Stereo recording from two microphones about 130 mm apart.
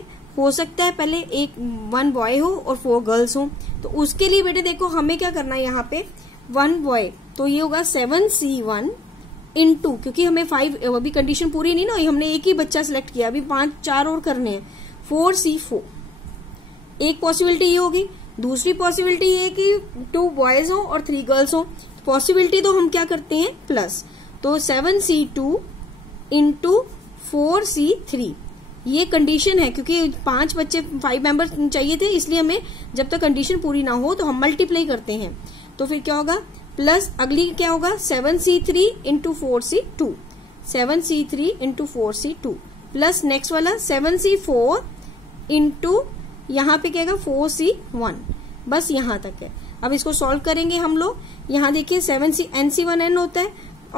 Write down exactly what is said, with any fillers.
हो सकता है पहले एक वन बॉय हो और फोर गर्ल्स हो, तो उसके लिए बेटे देखो हमें क्या करना है यहाँ पे वन बॉय, तो ये होगा सेवन सी वन इंटू, क्योंकि हमें फाइव अभी कंडीशन पूरी नहीं ना, हमने एक ही बच्चा सिलेक्ट किया, अभी पांच चार और करने हैं, फोर सी फोर। एक पॉसिबिलिटी ये होगी, दूसरी पॉसिबिलिटी ये कि टू बॉयज हो और थ्री गर्ल्स हो, पॉसिबिलिटी तो हम क्या करते हैं प्लस, तो सेवन सी टू इंटू फोर सी थ्री, ये कंडीशन है क्योंकि पांच बच्चे फाइव मेंबर चाहिए थे, इसलिए हमें जब तक कंडीशन पूरी ना हो तो हम मल्टीप्लाई करते हैं, तो फिर क्या होगा प्लस अगली क्या होगा seven C three into four C to, seven C three into four C two plus next वाला सेवन सी फोर इंटू यहाँ पे क्या फोर सी वन, बस यहाँ तक है। अब इसको सॉल्व करेंगे हम लोग, यहाँ देखिए seven C N C one N होता है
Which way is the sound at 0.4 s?
30° left (ahead or behind).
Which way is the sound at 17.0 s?
35° left (ahead or behind).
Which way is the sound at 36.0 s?
35° left (ahead or behind).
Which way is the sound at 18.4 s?
25° left (ahead or behind).